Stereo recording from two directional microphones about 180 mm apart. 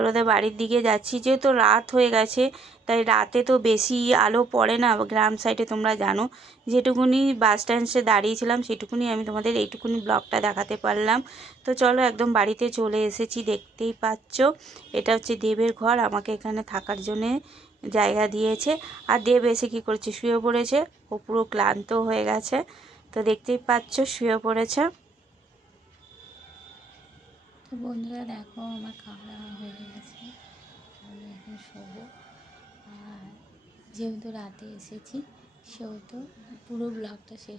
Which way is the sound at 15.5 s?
35° right (ahead or behind).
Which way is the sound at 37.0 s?
Centre (ahead or behind).